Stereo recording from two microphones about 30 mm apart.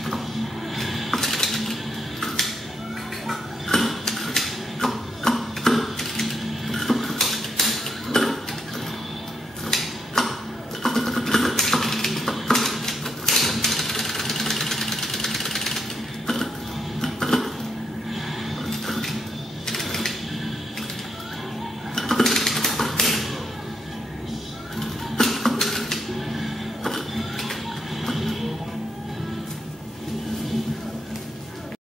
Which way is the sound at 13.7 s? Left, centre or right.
Centre.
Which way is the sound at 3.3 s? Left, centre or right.
Centre.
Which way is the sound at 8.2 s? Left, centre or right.
Centre.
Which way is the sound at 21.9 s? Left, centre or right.
Centre.